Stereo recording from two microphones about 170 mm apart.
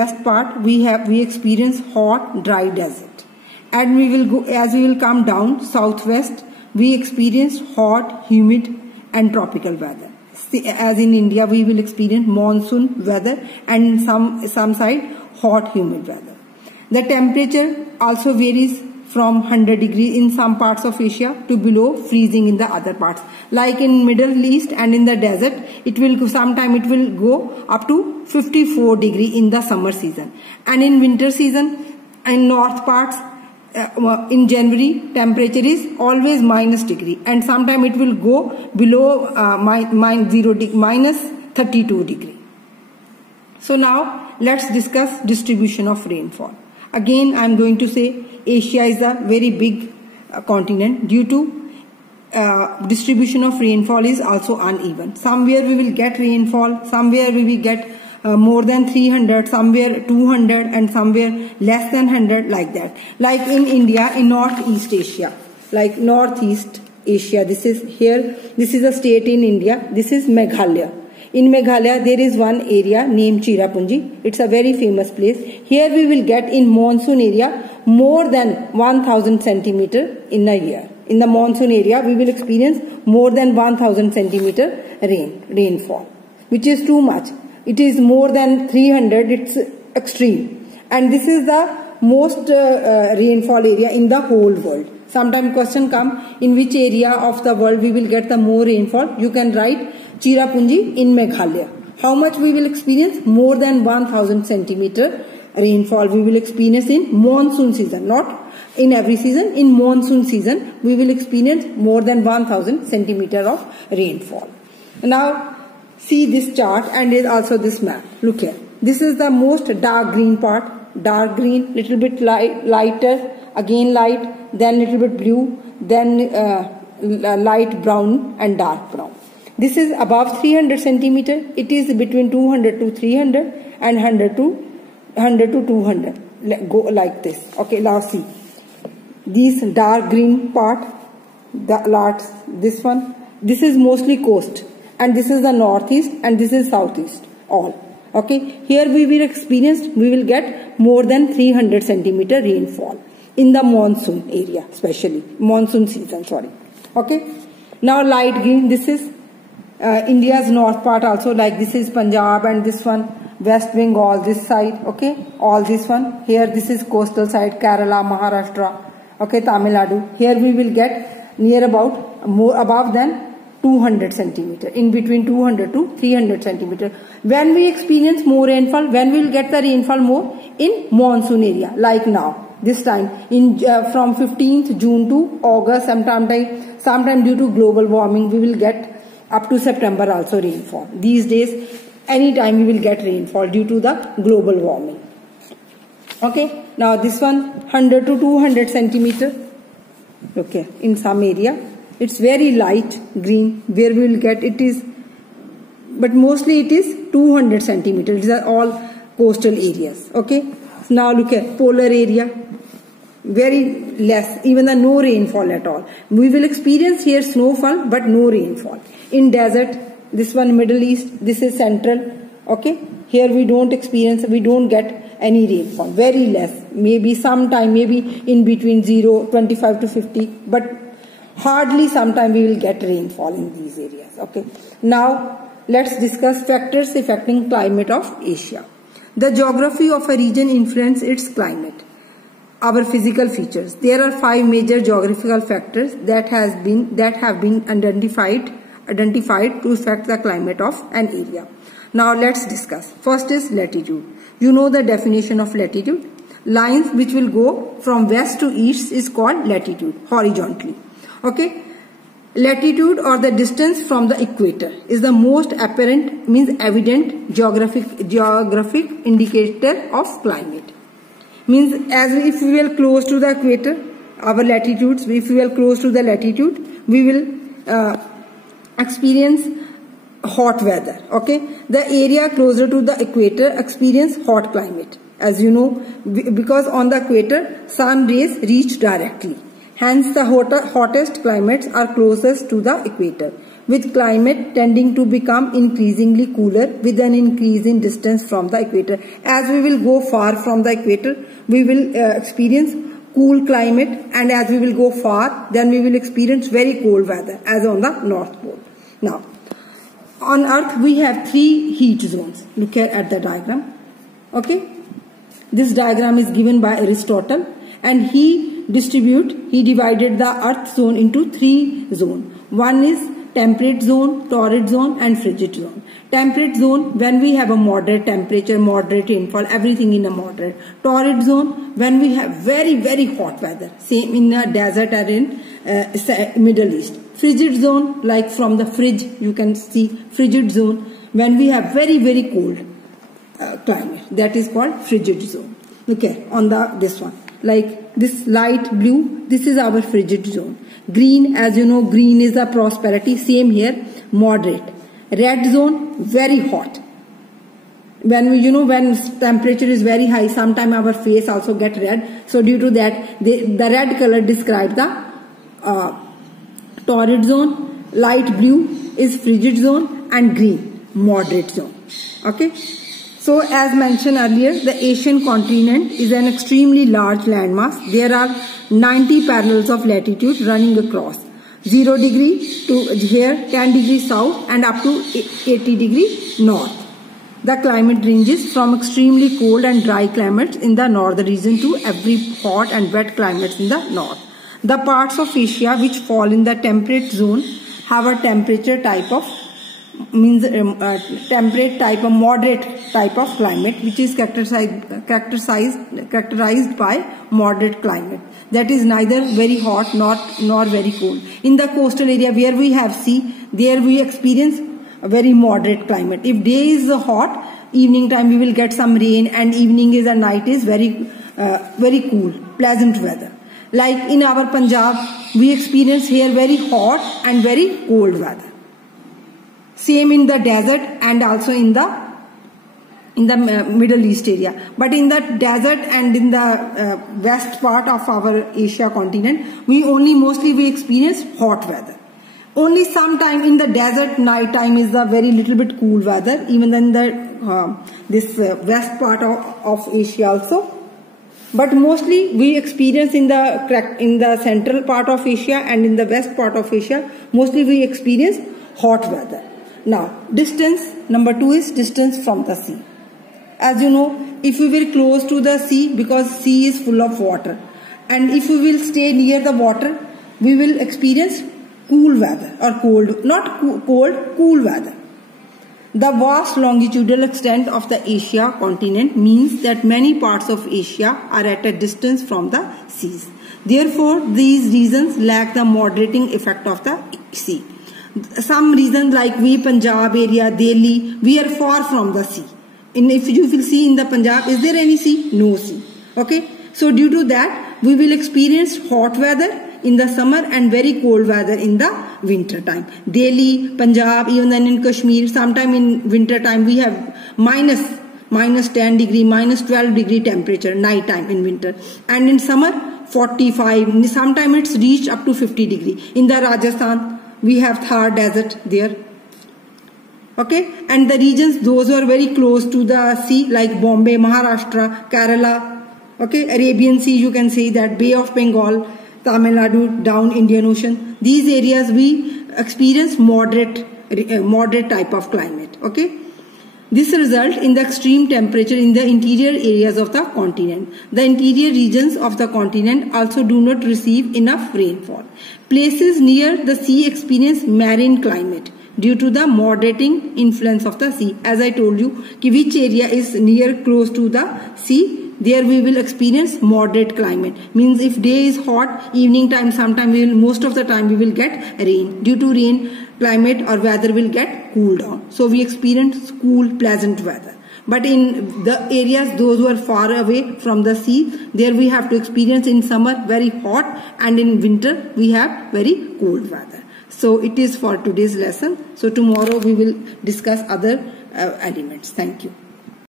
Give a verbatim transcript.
First part we have we experience hot dry desert, and we will go as we will come down southwest. We experience hot, humid and tropical weather. As in India, we will experience monsoon weather and in some some side hot, humid weather. The temperature also varies from one hundred degrees in some parts of Asia to below freezing in the other parts. Like in Middle East and in the desert, it will sometime it will go up to fifty-four degrees in the summer season, and in winter season in north parts uh, in January temperature is always minus degree, and sometime it will go below uh, minus zero minus thirty-two degree. So now let's discuss distribution of rainfall. Again, I am going to say Asia is a very big uh, continent. Due to uh, distribution of rainfall is also uneven. Somewhere we will get rainfall, somewhere we will get uh, more than three hundred, somewhere two hundred and somewhere less than one hundred, like that. Like in India, in Northeast Asia, like Northeast Asia, this is here, this is a state in India, this is Meghalaya. In Meghalaya, there is one area named Cherrapunji. It's a very famous place. Here we will get in monsoon area more than one thousand centimeter in a year. In the monsoon area, we will experience more than one thousand centimeter rain, rainfall, which is too much. It is more than three hundred, it's extreme. And this is the most uh, uh, rainfall area in the whole world. Sometimes question come, in which area of the world we will get the more rainfall? You can write Cherrapunji in Meghalaya. How much we will experience? More than one thousand centimeter rainfall we will experience in monsoon season. Not in every season, in monsoon season we will experience more than one thousand centimeter of rainfall. Now see this chart and is also this map. Look here. This is the most dark green part. Dark green, little bit light, lighter, again light, then little bit blue, then uh, light brown and dark brown. This is above three hundred centimeter. It is between two hundred to three hundred and one hundred to one hundred to two hundred. Let go like this. Okay, now see. These dark green part, the large, this one, this is mostly coast, and this is the northeast and this is southeast. All. Okay. Here we will experience, we will get more than three hundred centimeter rainfall in the monsoon area, especially monsoon season. Sorry. Okay. Now light green, this is uh, India's north part also, like this is Punjab and this one West Bengal, this side. Okay, all this one here, this is coastal side, Kerala, Maharashtra, okay, Tamil Nadu. Here we will get near about more above than two hundred centimeter, in between two hundred to three hundred centimeter. When we experience more rainfall, when we will get the rainfall more in monsoon area, like now. This time in uh, from fifteenth June to August, sometime sometime due to global warming we will get up to September also rainfall. These days anytime we will get rainfall due to the global warming. Okay, now this one one hundred to two hundred centimeter. Okay, in some area it's very light green where we will get it is, but mostly it is two hundred centimeters. These are all coastal areas. Okay, now look at polar area, very less, even the no rainfall at all. We will experience here snowfall but no rainfall. In desert, this one Middle East, this is central. Okay, here we don't experience, we don't get any rainfall, very less, maybe sometime, maybe in between zero, twenty-five to fifty, but hardly sometime we will get rainfall in these areas. Okay, now let's discuss factors affecting climate of Asia. The geography of a region influences its climate. Our physical features. There are five major geographical factors that has been that have been identified identified to affect the climate of an area. Now let's discuss. First is latitude. You know the definition of latitude. Lines which will go from west to east is called latitude, horizontally. Okay. Latitude, or the distance from the equator, is the most apparent, means evident geographic geographic indicator of climate. Means as if we are close to the equator, our latitudes, if we are close to the latitude, we will uh, experience hot weather. Okay, the area closer to the equator experience hot climate, as you know, because on the equator sun rays reach directly. Hence, the hottest climates are closest to the equator, with climate tending to become increasingly cooler with an increase in distance from the equator. As we will go far from the equator, we will uh, experience cool climate, and as we will go far, then we will experience very cold weather, as on the North Pole. Now, On Earth we have three heat zones. Look here at the diagram. Okay. This diagram is given by Aristotle, and he distribute, he divided the Earth zone into three zones. One is temperate zone, torrid zone and frigid zone. Temperate zone, when we have a moderate temperature, moderate rainfall, everything in a moderate. Torrid zone, when we have very very hot weather, same in the desert or in uh, Middle East. Frigid zone, like from the fridge you can see frigid zone, when we have very very cold uh, climate, that is called frigid zone. Okay, on the this one, like this light blue, this is our frigid zone. Green, as you know, green is the prosperity, same here, moderate. Red zone, very hot. When we, you know, when temperature is very high, sometimes our face also get red. So due to that, they, the red color describes the uh, torrid zone. Light blue is frigid zone, and green, moderate zone. Okay. So as mentioned earlier, the Asian continent is an extremely large landmass. There are ninety parallels of latitude running across. zero degree to here, ten degrees south and up to eighty degrees north. The climate ranges from extremely cold and dry climates in the northern region to every hot and wet climates in the north. The parts of Asia which fall in the temperate zone have a temperature type of means um, uh, temperate type of moderate type of climate, which is characterized characterized characterized by moderate climate, that is neither very hot nor nor very cold. In the coastal area where we have sea, there we experience a very moderate climate. If day is hot, evening time we will get some rain, and evening is and night is very uh, very cool, pleasant weather. Like in our Punjab, we experience here very hot and very cold weather. Same in the desert and also in the in the Middle East area. But in the desert and in the uh, west part of our Asia continent, we only mostly we experience hot weather. Only sometime in the desert night time is a very little bit cool weather. Even in the uh, this uh, west part of, of Asia also. But mostly we experience in the in the central part of Asia and in the west part of Asia, mostly we experience hot weather. Now, distance, number two is distance from the sea. As you know, if we were close to the sea, because sea is full of water, and if we will stay near the water, we will experience cool weather or cold, not cold, cool weather. The vast longitudinal extent of the Asia continent means that many parts of Asia are at a distance from the seas. Therefore, these regions lack the moderating effect of the sea. Some regions like we Punjab area, Delhi, we are far from the sea. And if you will see in the Punjab, is there any sea? No sea. Okay. So due to that, we will experience hot weather in the summer and very cold weather in the winter time. Delhi, Punjab, even then in Kashmir, sometime in winter time we have minus minus ten degree, minus twelve degree temperature night time in winter, and in summer forty-five. Sometime it's reached up to fifty degree. In the Rajasthan, we have Thar desert there. Okay, and the regions those who are very close to the sea like Bombay, Maharashtra, Kerala, okay, Arabian Sea, you can say that, Bay of Bengal, Tamil Nadu, down Indian Ocean. These areas we experience moderate, uh, moderate type of climate. Okay, this results in the extreme temperature in the interior areas of the continent. The interior regions of the continent also do not receive enough rainfall. Places near the sea experience marine climate due to the moderating influence of the sea. As I told you, which area is near close to the sea, there we will experience moderate climate. Means if day is hot, evening time sometime we will, most of the time we will get rain. Due to rain, climate or weather will get cool down. So we experience cool, pleasant weather. But in the areas those who are far away from the sea, there we have to experience in summer very hot, and in winter we have very cold weather. So it is for today's lesson. So tomorrow we will discuss other uh, elements. Thank you.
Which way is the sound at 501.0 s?
40° left (ahead or behind).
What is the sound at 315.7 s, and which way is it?
Speech, 30° left (ahead or behind).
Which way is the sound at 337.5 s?
30° left (ahead or behind).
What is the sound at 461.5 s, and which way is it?
A woman's voice, 20° right (ahead or behind).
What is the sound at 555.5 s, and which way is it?
A woman's voice, 35° left (ahead or behind).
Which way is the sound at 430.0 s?
30° left (ahead or behind).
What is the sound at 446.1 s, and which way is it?
Speech, 40° left (ahead or behind).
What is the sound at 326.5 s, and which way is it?
A man's voice, 35° left (ahead or behind).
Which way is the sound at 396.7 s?
20° left (ahead or behind).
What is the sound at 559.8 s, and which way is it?
Speech, 35° left (ahead or behind).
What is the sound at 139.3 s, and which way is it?
A woman's voice, 20° left (ahead or behind).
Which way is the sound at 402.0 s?
25° left (ahead or behind).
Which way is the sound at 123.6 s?
5° left (ahead or behind).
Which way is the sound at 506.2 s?
35° left (ahead or behind).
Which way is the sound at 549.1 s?
40° left (ahead or behind).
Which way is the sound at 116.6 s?
20° left (ahead or behind).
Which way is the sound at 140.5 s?
15° left (ahead or behind).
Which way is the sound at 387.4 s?
30° left (ahead or behind).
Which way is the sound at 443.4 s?
25° left (ahead or behind).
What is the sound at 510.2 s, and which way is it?
A woman's voice, 30° left (ahead or behind).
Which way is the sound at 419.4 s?
20° left (ahead or behind).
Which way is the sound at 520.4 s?
40° left (ahead or behind).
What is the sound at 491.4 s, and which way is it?
A woman's voice, 45° left (ahead or behind).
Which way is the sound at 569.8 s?
40° left (ahead or behind).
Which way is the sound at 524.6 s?
60° left (ahead or behind).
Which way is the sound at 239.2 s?
20° left (ahead or behind).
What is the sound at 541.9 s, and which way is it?
A woman's voice, 45° left (ahead or behind).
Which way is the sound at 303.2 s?
20° left (ahead or behind).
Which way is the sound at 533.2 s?
40° left (ahead or behind).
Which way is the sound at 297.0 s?
25° left (ahead or behind).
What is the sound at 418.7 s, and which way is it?
A woman's voice, 35° left (ahead or behind).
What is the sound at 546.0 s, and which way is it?
A woman's voice, 50° left (ahead or behind).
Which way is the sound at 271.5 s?
20° left (ahead or behind).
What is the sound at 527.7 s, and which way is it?
Speech, 45° left (ahead or behind).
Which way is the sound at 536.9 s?
40° left (ahead or behind).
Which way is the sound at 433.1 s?
30° left (ahead or behind).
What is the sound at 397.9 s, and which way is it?
A woman's voice, 35° left (ahead or behind).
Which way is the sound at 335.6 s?
30° left (ahead or behind).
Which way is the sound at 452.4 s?
5° left (ahead or behind).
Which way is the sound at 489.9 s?
40° left (ahead or behind).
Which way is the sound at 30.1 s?
45° left (ahead or behind).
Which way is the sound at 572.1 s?
30° left (ahead or behind).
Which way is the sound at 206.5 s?
20° left (ahead or behind).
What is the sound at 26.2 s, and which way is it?
A woman's voice, 40° left (ahead or behind).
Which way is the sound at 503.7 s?
40° left (ahead or behind).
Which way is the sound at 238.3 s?
60° right (ahead or behind).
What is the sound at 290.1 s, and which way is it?
A woman's voice, 25° left (ahead or behind).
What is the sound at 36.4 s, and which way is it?
A woman's voice, 20° left (ahead or behind).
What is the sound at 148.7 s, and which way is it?
A woman's voice, 15° left (ahead or behind).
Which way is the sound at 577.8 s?
40° left (ahead or behind).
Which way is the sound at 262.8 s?
20° left (ahead or behind).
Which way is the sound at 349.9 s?
25° left (ahead or behind).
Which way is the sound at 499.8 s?
70° left (ahead or behind).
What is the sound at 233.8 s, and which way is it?
Speech, 15° left (ahead or behind).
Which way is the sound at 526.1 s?
50° left (ahead or behind).